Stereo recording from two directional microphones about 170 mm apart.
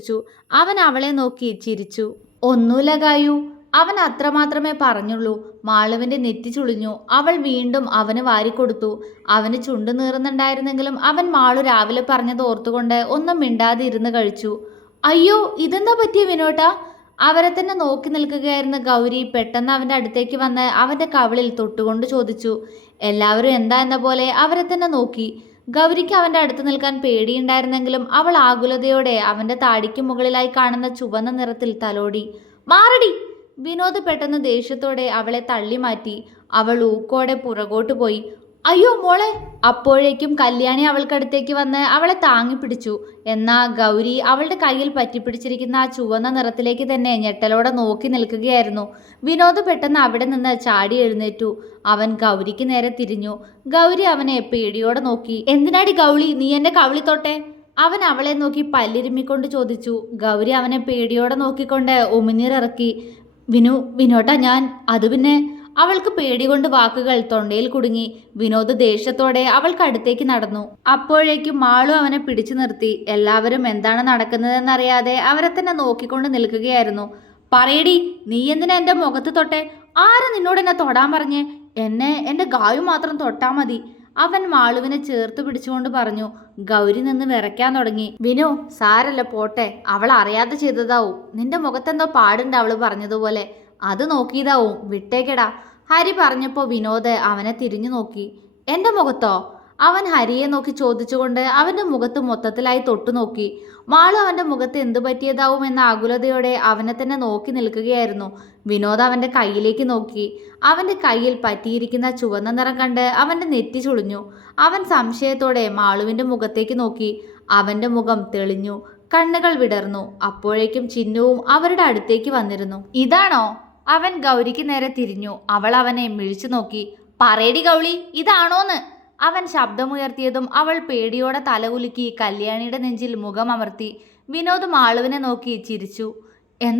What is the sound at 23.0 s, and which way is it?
A woman's voice, 25° left (ahead or behind).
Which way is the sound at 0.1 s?
25° left (ahead or behind).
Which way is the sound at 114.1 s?
25° left (ahead or behind).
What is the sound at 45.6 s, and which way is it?
A woman's voice, 25° left (ahead or behind).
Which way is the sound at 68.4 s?
30° left (ahead or behind).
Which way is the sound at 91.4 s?
25° left (ahead or behind).